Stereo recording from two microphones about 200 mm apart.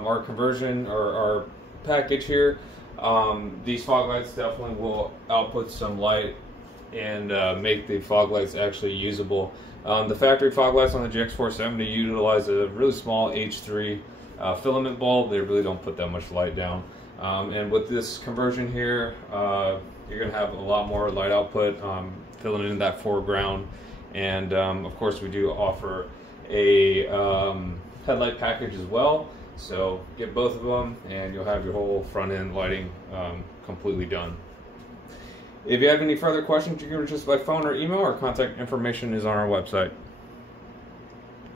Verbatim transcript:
Our conversion or our package here, um, these fog lights definitely will output some light and uh, make the fog lights actually usable. Um, the factory fog lights on the G X four seventy utilize a really small H three uh, filament bulb. They really don't put that much light down. Um, and with this conversion here, uh, you're going to have a lot more light output, um, filling in that foreground. And um, of course we do offer a um, headlight package as well. So get both of them and you'll have your whole front end lighting um, completely done. If you have any further questions, you can reach us by phone or email. Our contact information is on our website.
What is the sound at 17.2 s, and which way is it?
Speech, 25° left (ahead or behind).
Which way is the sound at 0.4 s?
20° left (ahead or behind).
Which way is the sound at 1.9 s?
20° left (ahead or behind).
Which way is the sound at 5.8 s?
25° right (ahead or behind).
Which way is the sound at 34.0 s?
10° left (ahead or behind).